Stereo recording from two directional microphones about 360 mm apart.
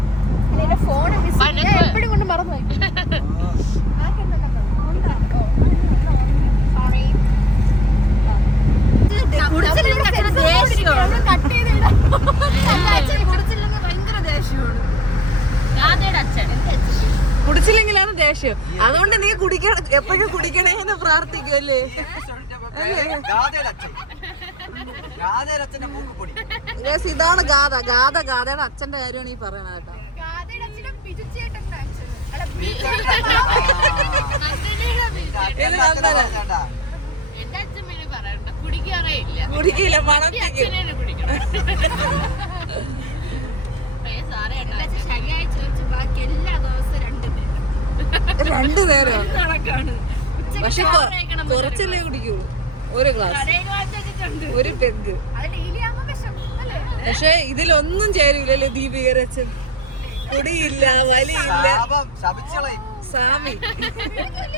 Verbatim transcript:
എപ്പോഴും കൊണ്ട് മറന്നു കുടിച്ചില്ലെങ്കിലാണ് ദേഷ്യം. അതുകൊണ്ട് നീ കുടിക്കണം, എപ്പോഴും കുടിക്കണേ എന്ന് പ്രാർത്ഥിക്കുമല്ലേ? ഇതാണ് ഗാഥ. ഗാഥ ഗാഥയുടെ അച്ഛന്റെ കാര്യമാണ് ഈ പറയണത് കേട്ടോ. കുടിക്കില്ല, രണ്ടു നേരം പക്ഷെ കുറച്ചല്ലേ കുടിക്കുള്ളൂ. ഒരു ഗ്ലാസ്, ഒരു പെഗ്. പക്ഷെ ഇതിലൊന്നും ചേരൂലല്ലേ ദീപികരച്ചൻ. കുടിയില്ല, വലിയില്ല, സ്വാമി.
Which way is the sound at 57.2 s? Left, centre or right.
Centre.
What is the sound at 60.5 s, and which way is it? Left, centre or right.
Speech, centre.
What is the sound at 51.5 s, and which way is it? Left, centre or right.
Speech, centre.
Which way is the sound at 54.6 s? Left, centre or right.
Centre.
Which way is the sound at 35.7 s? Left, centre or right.
Centre.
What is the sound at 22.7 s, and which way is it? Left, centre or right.
Speech, centre.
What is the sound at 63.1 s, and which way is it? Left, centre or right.
Speech, centre.